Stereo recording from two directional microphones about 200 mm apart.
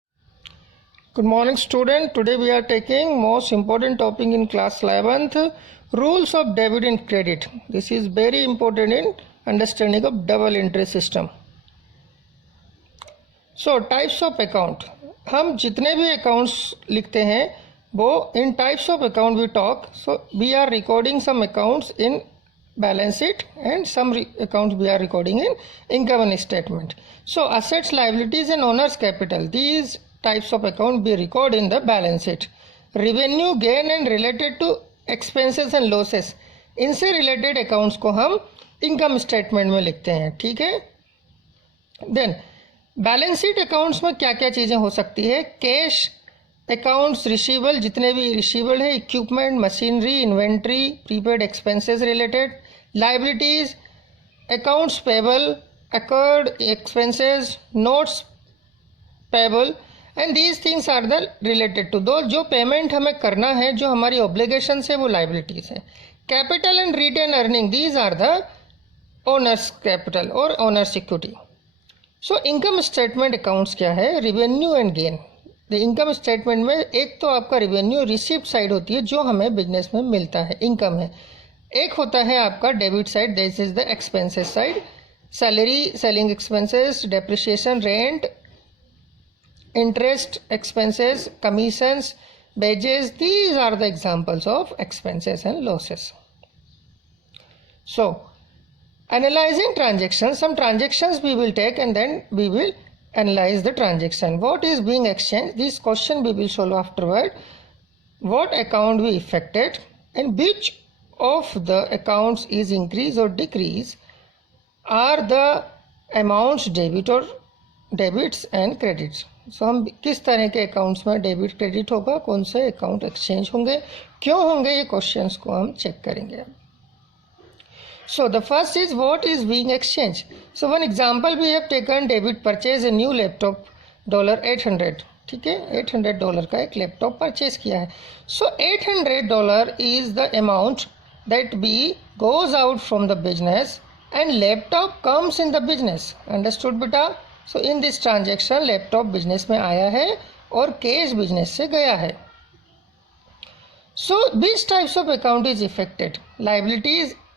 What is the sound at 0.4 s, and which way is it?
Chewing, 35° right (ahead or behind).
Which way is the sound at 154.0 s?
30° right (ahead or behind).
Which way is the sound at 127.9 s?
30° right (ahead or behind).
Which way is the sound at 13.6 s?
40° right (ahead or behind).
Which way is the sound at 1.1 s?
40° right (ahead or behind).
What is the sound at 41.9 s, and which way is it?
A woman's voice, 35° right (ahead or behind).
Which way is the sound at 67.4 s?
30° right (ahead or behind).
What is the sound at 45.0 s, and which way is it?
Speech, 35° right (ahead or behind).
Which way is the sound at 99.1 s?
30° right (ahead or behind).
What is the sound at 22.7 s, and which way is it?
A woman's voice, 35° right (ahead or behind).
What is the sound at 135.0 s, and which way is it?
A woman's voice, 35° right (ahead or behind).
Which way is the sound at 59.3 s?
35° right (ahead or behind).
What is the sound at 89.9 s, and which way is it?
A woman's voice, 35° right (ahead or behind).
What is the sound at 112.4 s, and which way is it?
A woman's voice, 35° right (ahead or behind).